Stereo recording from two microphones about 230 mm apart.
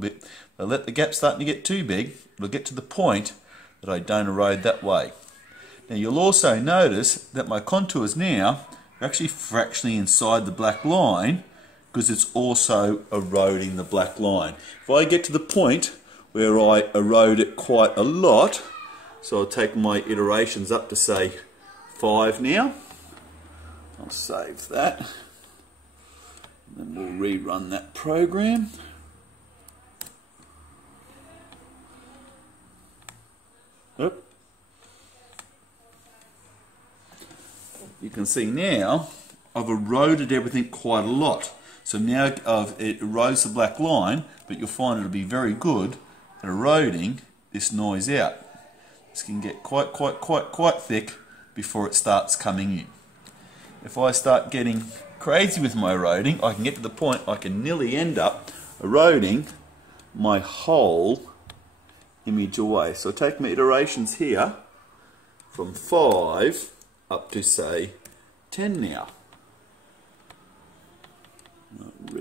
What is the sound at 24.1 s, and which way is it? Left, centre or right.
Speech, centre.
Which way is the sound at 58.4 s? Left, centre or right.
Centre.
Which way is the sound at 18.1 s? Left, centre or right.
Left.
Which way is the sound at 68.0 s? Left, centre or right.
Right.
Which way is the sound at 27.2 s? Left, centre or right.
Right.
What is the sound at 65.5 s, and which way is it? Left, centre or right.
Speech, centre.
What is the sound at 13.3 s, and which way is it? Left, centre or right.
Speech, centre.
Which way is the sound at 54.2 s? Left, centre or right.
Centre.